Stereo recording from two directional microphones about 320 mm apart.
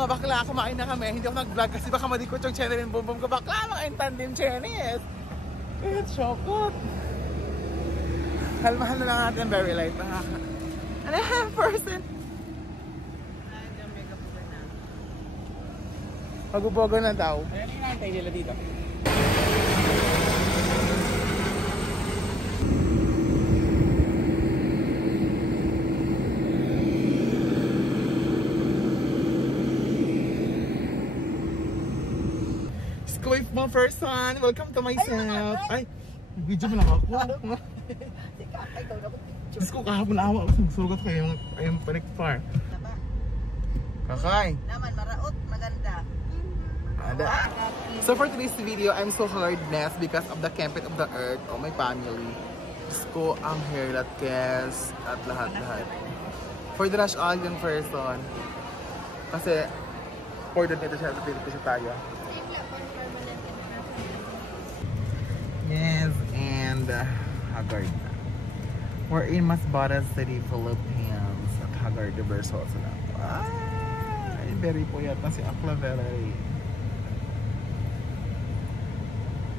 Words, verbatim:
Bakla, kumain na kami. Hindi ako nag-vlog kasi baka madikot yung channel ng bumbum ko. Bakla, mga tandem Chinese. It's chokot. Halmahan na lang natin, very light. Nakaka. Ano yan, person? Magbubogo na daw. Ayan yung nantay nila dito. Squiff mo person! Welcome to myself! Ay! Video mo lang ako. Si Kakay daw na ako. Diyos ko kahapon awa ako. Susugat ko yung ayong panikpar. Kakay! Naman, maraot, maganda. Ada. So for today's video, I'm so hardness because of the camping of the earth of my family. Diyos ko ang hair latkes at lahat-lahat. For the rush all yung person. Kasi for the dito siya, dito siya tayo. Yes, and uh, Haggard. We're in Masbate City, Philippines. At Haggard de Versosa na. Ay, very po yata si Akla very.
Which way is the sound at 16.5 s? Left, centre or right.
Centre.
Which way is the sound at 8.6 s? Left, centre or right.
Centre.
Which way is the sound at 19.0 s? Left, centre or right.
Left.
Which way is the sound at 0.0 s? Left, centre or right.
Centre.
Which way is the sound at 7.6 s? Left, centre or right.
Right.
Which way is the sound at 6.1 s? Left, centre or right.
Centre.